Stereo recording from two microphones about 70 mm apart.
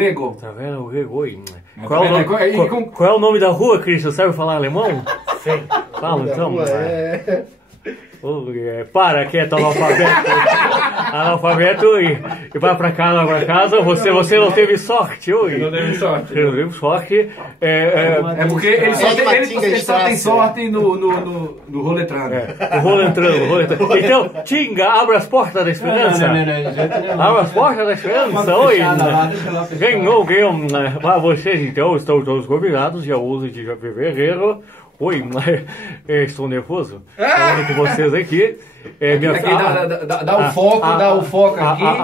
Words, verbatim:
Grego. Tá vendo? O grego. Qual, é qual, qual, qual é o nome da rua, Christian? Sabe falar alemão? Sim. Fala então. É... Oh, para, que é analfabeto. Analfabeto e, e vai pra casa, vai pra casa. Você, você não teve sorte, ui. Não teve sorte. Não teve sorte. É, é, é porque ele só tem, ele, ele só tem sorte no, no, no, no roletrando. É, no roletrando, roletrando. Então, Tinga, abre as portas da esperança. Não, não, não, não, abre as portas da esperança, oi. Ganhou, ganhou. Mas vocês, então, estão todos convidados, dia onze de fevereiro. Oi, mas estou nervoso falando com vocês aqui. É, minha... aqui dá, dá, dá, dá o foco, a, dá o foco aqui. A, a,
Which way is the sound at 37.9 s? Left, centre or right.
Left.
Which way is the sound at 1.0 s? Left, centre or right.
Left.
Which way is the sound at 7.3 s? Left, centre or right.
Centre.